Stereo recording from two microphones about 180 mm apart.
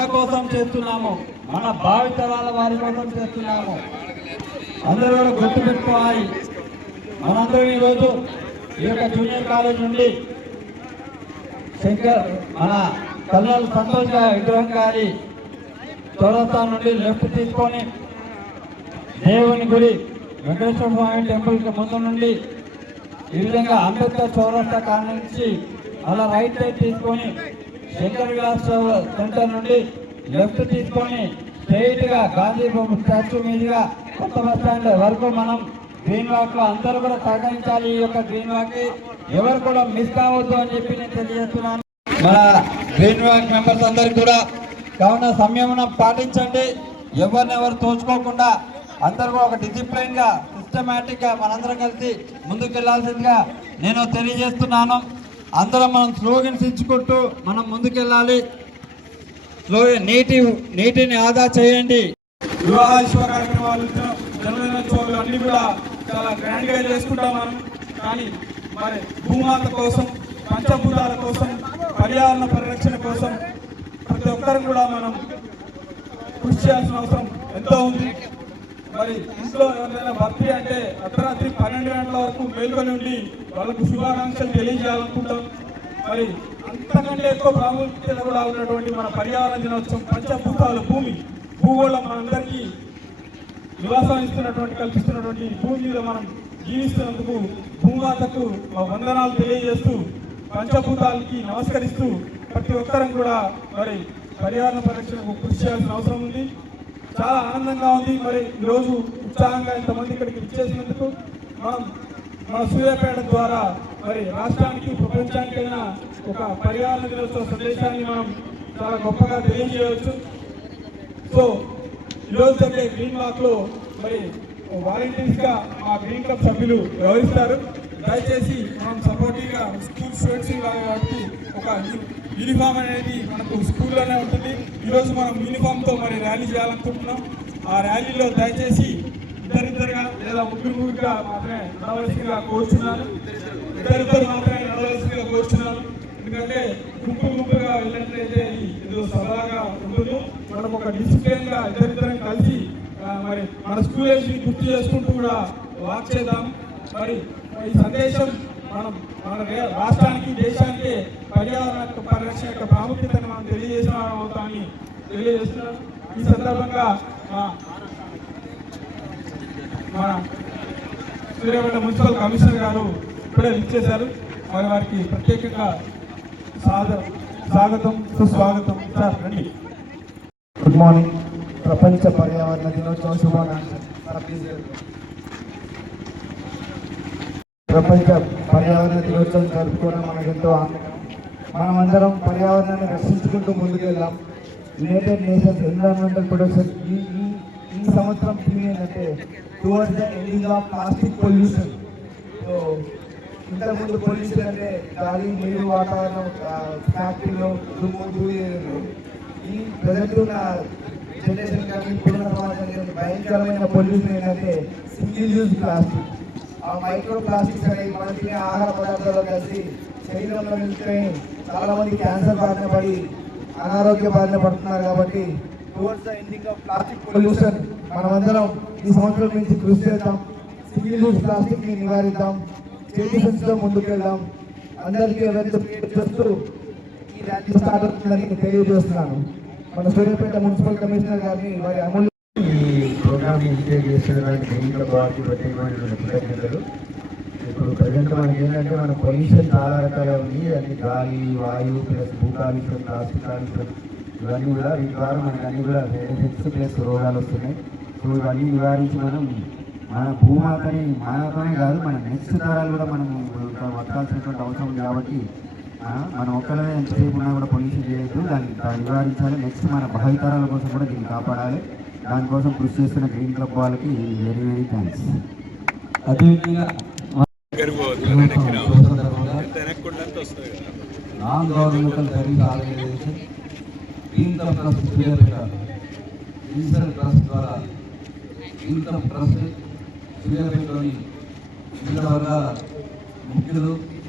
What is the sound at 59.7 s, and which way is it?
A man's voice, 70° right (ahead or behind).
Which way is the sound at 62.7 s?
25° right (ahead or behind).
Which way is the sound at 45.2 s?
55° right (ahead or behind).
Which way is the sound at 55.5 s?
45° right (ahead or behind).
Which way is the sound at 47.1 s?
30° right (ahead or behind).